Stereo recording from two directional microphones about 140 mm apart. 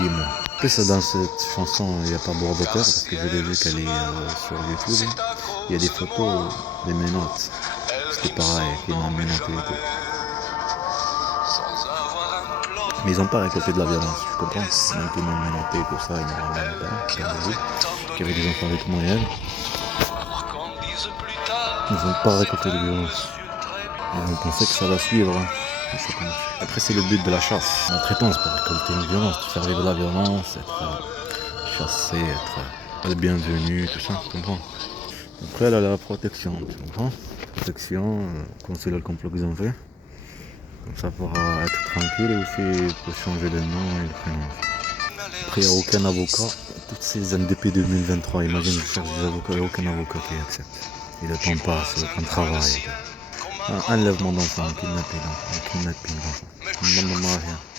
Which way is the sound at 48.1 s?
30° right (ahead or behind).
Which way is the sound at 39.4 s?
15° right (ahead or behind).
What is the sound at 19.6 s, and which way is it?
Music, 5° left (ahead or behind).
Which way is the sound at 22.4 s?
Centre (ahead or behind).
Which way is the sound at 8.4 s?
10° right (ahead or behind).